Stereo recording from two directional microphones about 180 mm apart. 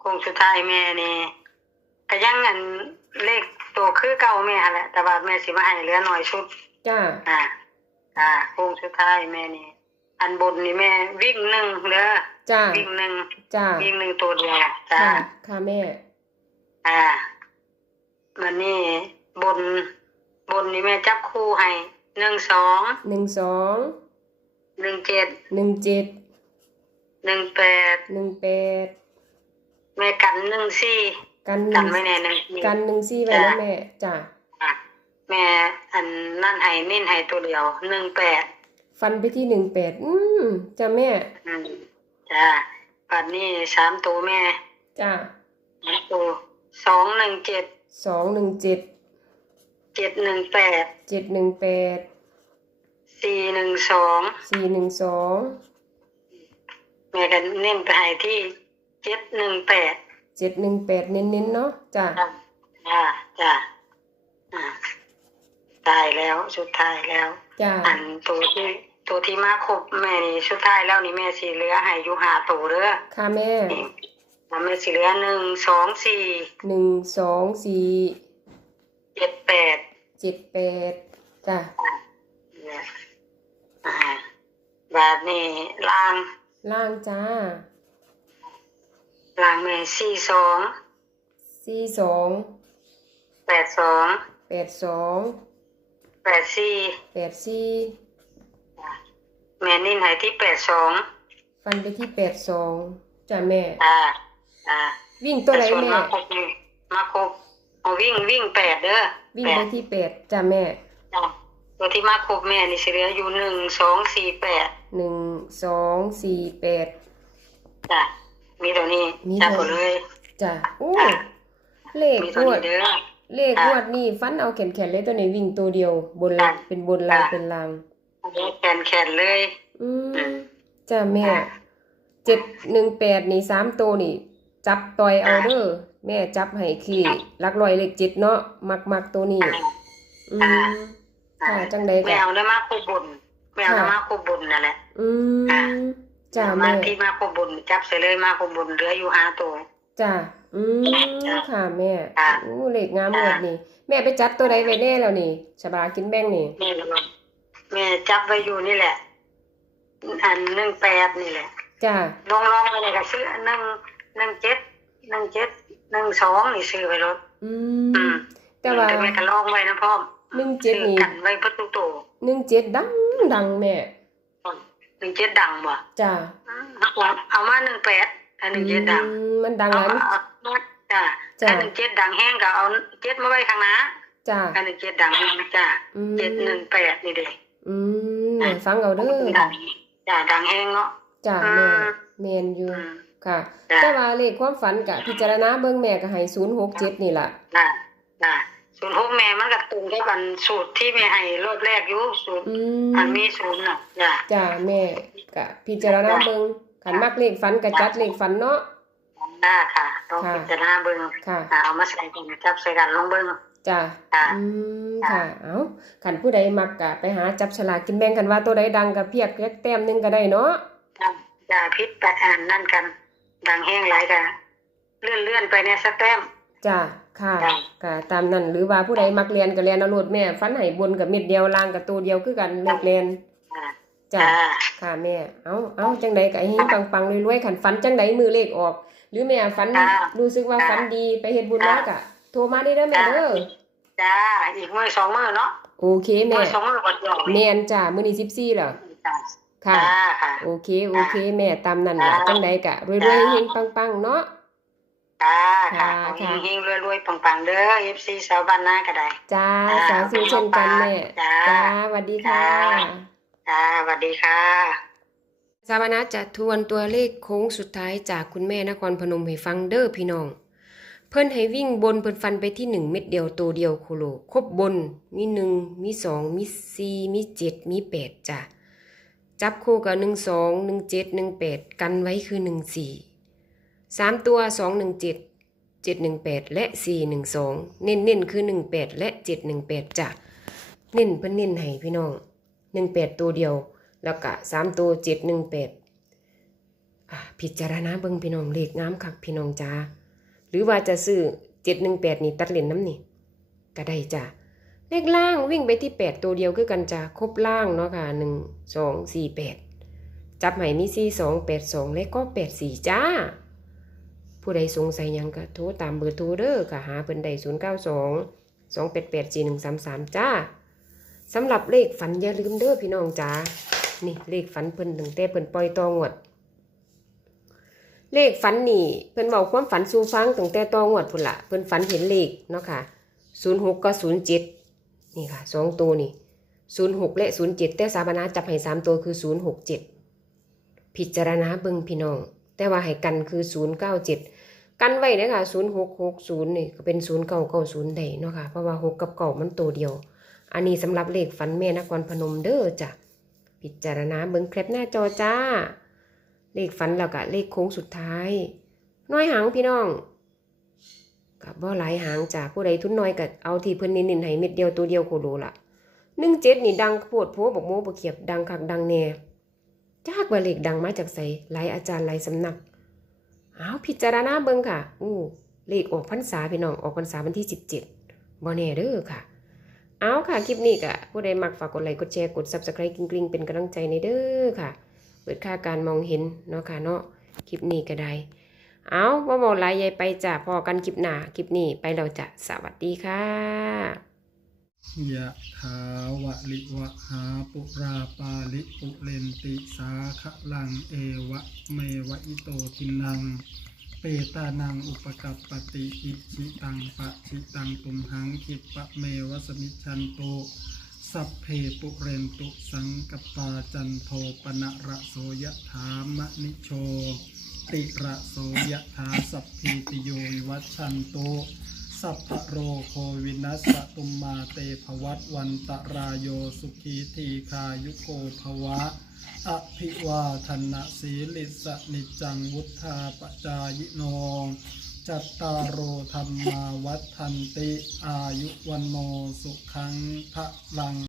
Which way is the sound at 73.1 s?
20° right (ahead or behind).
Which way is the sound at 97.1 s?
20° right (ahead or behind).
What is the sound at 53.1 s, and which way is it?
Speech, centre (ahead or behind).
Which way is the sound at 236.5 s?
Centre (ahead or behind).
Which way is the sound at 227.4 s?
Centre (ahead or behind).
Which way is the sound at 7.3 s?
Centre (ahead or behind).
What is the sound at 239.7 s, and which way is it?
Speech, centre (ahead or behind).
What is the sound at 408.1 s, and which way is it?
Speech, 10° right (ahead or behind).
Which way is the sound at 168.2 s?
20° right (ahead or behind).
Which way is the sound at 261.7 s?
25° right (ahead or behind).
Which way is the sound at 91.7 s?
30° right (ahead or behind).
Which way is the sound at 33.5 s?
25° right (ahead or behind).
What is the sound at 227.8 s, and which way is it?
A woman's voice, 20° right (ahead or behind).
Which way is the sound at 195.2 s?
20° right (ahead or behind).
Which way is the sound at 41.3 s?
Centre (ahead or behind).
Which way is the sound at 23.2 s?
25° right (ahead or behind).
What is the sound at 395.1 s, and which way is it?
Speech, 10° right (ahead or behind).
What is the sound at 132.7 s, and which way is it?
Speech, 15° right (ahead or behind).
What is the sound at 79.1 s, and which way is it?
A woman's voice, centre (ahead or behind).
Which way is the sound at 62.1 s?
Centre (ahead or behind).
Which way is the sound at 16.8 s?
Centre (ahead or behind).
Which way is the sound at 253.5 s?
20° right (ahead or behind).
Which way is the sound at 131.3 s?
Centre (ahead or behind).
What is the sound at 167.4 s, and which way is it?
Speech, 25° right (ahead or behind).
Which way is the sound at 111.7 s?
Centre (ahead or behind).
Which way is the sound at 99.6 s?
Centre (ahead or behind).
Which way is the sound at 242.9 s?
Centre (ahead or behind).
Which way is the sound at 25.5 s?
20° right (ahead or behind).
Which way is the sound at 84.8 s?
Centre (ahead or behind).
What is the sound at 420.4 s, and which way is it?
Speech, 15° right (ahead or behind).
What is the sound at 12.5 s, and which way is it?
Speech, 20° right (ahead or behind).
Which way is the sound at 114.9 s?
20° right (ahead or behind).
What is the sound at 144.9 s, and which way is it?
Speech, 15° right (ahead or behind).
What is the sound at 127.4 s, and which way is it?
Speech, 15° right (ahead or behind).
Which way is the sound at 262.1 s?
Centre (ahead or behind).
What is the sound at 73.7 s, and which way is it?
Speech, 5° left (ahead or behind).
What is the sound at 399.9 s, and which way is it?
Speech, 10° right (ahead or behind).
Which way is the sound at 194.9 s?
Centre (ahead or behind).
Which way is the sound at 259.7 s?
Centre (ahead or behind).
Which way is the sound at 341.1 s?
5° left (ahead or behind).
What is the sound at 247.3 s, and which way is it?
A woman's voice, 20° right (ahead or behind).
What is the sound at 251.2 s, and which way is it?
A woman's voice, 20° right (ahead or behind).